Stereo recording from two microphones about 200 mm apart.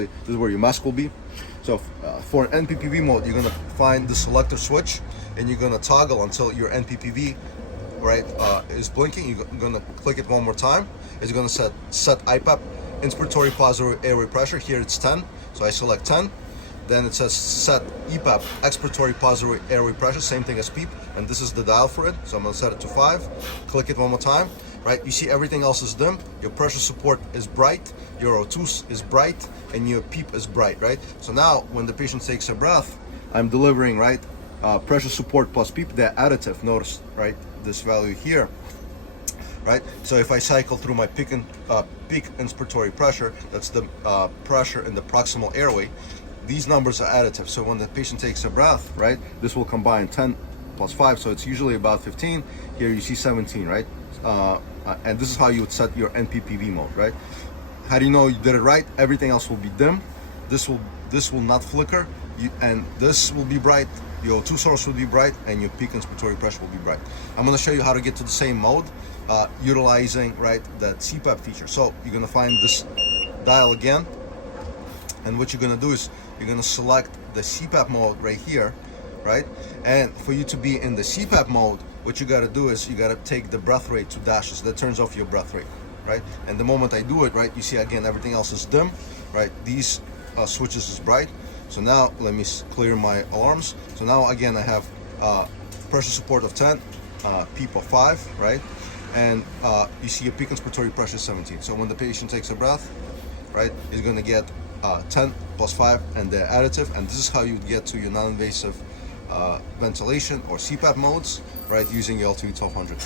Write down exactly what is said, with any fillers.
This is where your mask will be. So uh, for an N P P V mode, you're gonna find the selector switch, and you're gonna toggle until your N P P V, right, uh, is blinking. You're gonna click it one more time. It's gonna set set I P A P, inspiratory positive airway pressure. Here it's ten, so I select ten. Then it says set E P A P, expiratory positive airway pressure, same thing as PEEP, and this is the dial for it. So I'm gonna set it to five. Click it one more time. Right, you see everything else is dim. Your pressure support is bright, your O two is bright, and your PEEP is bright, right? So now when the patient takes a breath, I'm delivering, right, uh, pressure support plus PEEP, they're additive. Notice, right, this value here, right? So if I cycle through my peak, in, uh, peak inspiratory pressure, that's the uh, pressure in the proximal airway, these numbers are additive. So when the patient takes a breath, right, this will combine ten plus five, so it's usually about fifteen. Here you see seventeen, right? Uh, uh, and this is how you would set your N P P V mode, right? How do you know you did it right? Everything else will be dim. This will this will not flicker, you, and this will be bright. Your O two source will be bright, and your peak inspiratory pressure will be bright. I'm going to show you how to get to the same mode, uh, utilizing, right, that C PAP feature. So you're going to find this dial again, and what you're going to do is you're going to select the C PAP mode right here, right? And for you to be in the C PAP mode, what you got to do is you got to take the breath rate to dashes. That turns off your breath rate, right? And the moment I do it, right, you see again everything else is dim, right? These uh, switches is bright. So now let me clear my alarms. So now again I have uh, pressure support of ten, uh, PEEP of five, right? And uh, you see your peak inspiratory pressure is seventeen. So when the patient takes a breath, right, he's going to get uh, ten plus five, and they're additive. And this is how you get to your non-invasive Uh, ventilation or C PAP modes, right, using your L T V twelve hundred.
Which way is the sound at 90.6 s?
60° left (ahead or behind).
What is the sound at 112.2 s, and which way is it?
Speech, 55° left (ahead or behind).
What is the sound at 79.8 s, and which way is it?
Speech, 60° left (ahead or behind).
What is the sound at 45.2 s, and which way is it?
A man's voice, 60° left (ahead or behind).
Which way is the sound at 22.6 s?
55° left (ahead or behind).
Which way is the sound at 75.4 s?
65° left (ahead or behind).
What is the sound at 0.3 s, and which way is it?
Speech, 50° left (ahead or behind).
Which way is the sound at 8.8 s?
55° left (ahead or behind).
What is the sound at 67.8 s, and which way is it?
Speech, 55° left (ahead or behind).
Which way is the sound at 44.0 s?
60° left (ahead or behind).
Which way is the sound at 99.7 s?
60° left (ahead or behind).